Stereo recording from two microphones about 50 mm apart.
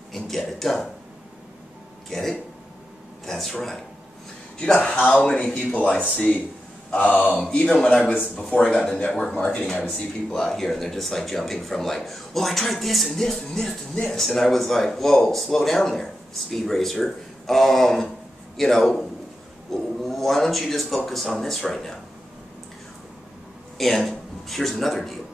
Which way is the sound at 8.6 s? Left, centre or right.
Centre.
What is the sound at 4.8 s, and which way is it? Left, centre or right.
A man's voice, left.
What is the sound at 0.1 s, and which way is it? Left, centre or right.
Speech, centre.